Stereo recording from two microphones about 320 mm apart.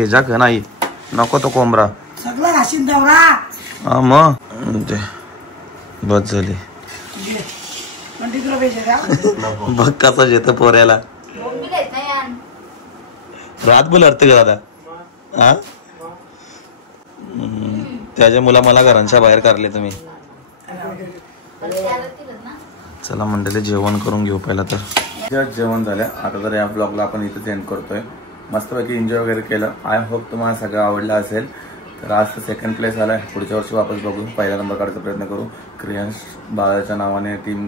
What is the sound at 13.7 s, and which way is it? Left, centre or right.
A man's voice, left.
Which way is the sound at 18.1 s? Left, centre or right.
Left.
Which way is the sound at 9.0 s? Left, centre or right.
Centre.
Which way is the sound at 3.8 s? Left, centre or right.
Centre.